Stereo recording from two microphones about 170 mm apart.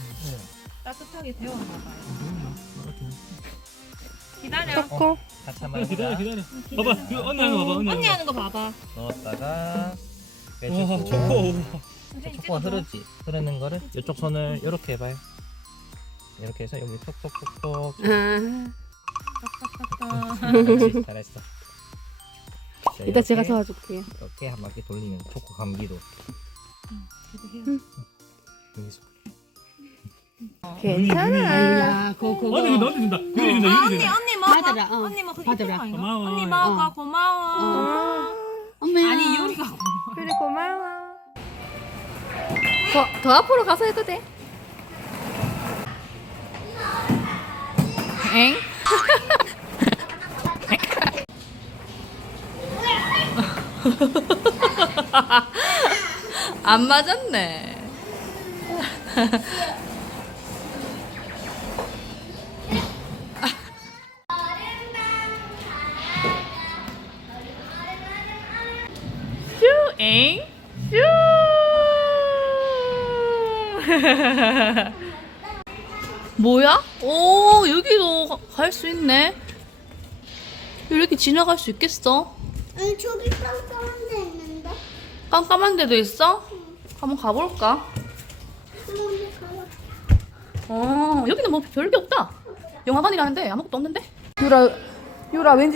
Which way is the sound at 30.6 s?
15° right (ahead or behind).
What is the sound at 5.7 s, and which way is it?
Speech, centre (ahead or behind).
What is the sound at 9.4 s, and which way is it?
Speech, 20° left (ahead or behind).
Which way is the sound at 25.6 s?
25° left (ahead or behind).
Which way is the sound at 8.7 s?
Centre (ahead or behind).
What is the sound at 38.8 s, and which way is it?
Baby cry, 60° left (ahead or behind).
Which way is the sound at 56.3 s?
5° right (ahead or behind).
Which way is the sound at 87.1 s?
20° right (ahead or behind).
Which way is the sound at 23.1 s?
35° right (ahead or behind).